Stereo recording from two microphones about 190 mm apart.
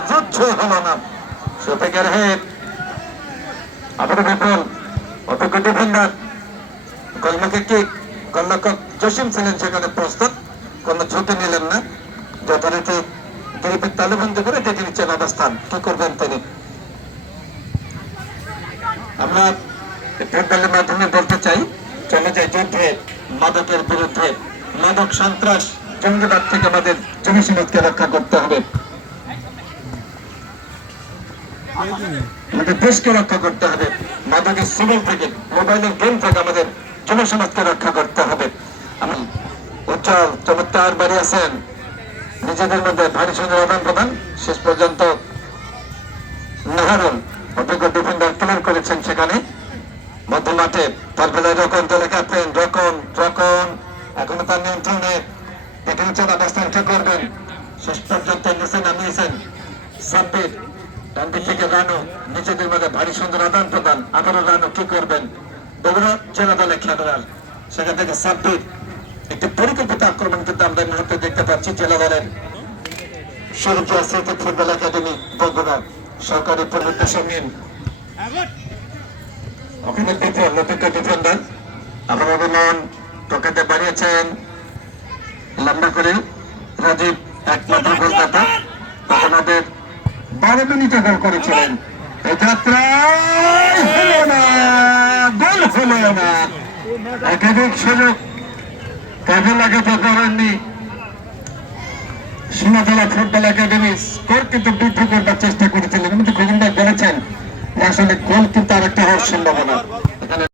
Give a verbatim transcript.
যুদ্ধ হলো না শফিকের হেড আবারও বিফল অভিজ্ঞ ডিফেন্ডার গোলমুখী কিক গোলরক্ষক জসিম ছিলেন সেখানে প্রস্তুত কোনো ঝুঁকি নিলেন না যথারীতি গ্রিপের তালুবন্দি করে দেখে নিচ্ছেন অবস্থান কি করবেন তিনি আমরা ফুটবলের মাধ্যমে বলতে চাই চলে যায় যুদ্ধে মাদকের বিরুদ্ধে মাদক সন্ত্রাস জঙ্গিবাদ থেকে আমাদের যুব সমাজকে রক্ষা করতে হবে আমাদের দেশকে রক্ষা করতে হবে মাদকের সিভিল থেকে মোবাইলের গেম থেকে আমাদের যুব সমাজকে রক্ষা করতে হবে আমি উজ্জ্বল চমৎকার বাড়িয়েছেন নিজেদের মধ্যে ভারী সুন্দর আদান প্রদান শেষ পর্যন্ত নাহারুল অভিজ্ঞ ডিফেন্ডার ক্লিয়ার করেছেন সেখানে মধ্য মাঠে তার বেলায় রকম দলে ক্যাপ্টেন রকম রকম এখনো তার নিয়ন্ত্রণে দেখে নিচ্ছেন অবস্থান ঠিক করবেন শেষ পর্যন্ত নিচে নামিয়েছেন সাব্বির ডান দিক থেকে রানু নিজেদের মধ্যে ভারী সুন্দর আদান প্রদান আবারও রানু কি করবেন বগুড়া জেলা দলের খেলোয়াড় সেখান থেকে সাব্বির একটি পরিকল্পিত আক্রমণ কিন্তু আমরা এই মুহূর্তে দেখতে পাচ্ছি জেলা দলের শরীফিয়া স্মৃতি ফুটবল একাডেমি বগুড়া সরকারি পরিবর্তন নিন ওখানে বিফল অভিজ্ঞ ডিফেন্ডার আবারও রোমান টোকাতে বাড়িয়েছেন লম্বা করে রাজীব একমাত্র গোলদাতা আমাদের বারো মিনিটে গোল করেছিলেন এই যাত্রায় হলো না গোল হলো না একাধিক সুযোগ কাজে লাগাতে পারেননি সোনাতলা ফুটবল একাডেমি স্কোর কিন্তু বৃদ্ধি করবার চেষ্টা করেছিলেন কিন্তু খোকন ভাই বলেছেন আসলে গোল কিন্তু আরেকটা হওয়ার সম্ভাবনা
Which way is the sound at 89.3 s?
50° right (ahead or behind).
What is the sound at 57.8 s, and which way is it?
Speech, 35° right (ahead or behind).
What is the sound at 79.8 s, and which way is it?
Speech, 45° right (ahead or behind).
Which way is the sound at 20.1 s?
55° right (ahead or behind).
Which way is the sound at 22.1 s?
50° right (ahead or behind).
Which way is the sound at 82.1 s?
60° right (ahead or behind).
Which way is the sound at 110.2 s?
50° right (ahead or behind).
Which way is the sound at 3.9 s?
15° left (ahead or behind).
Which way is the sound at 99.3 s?
50° right (ahead or behind).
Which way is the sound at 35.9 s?
10° right (ahead or behind).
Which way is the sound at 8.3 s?
5° right (ahead or behind).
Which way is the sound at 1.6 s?
10° right (ahead or behind).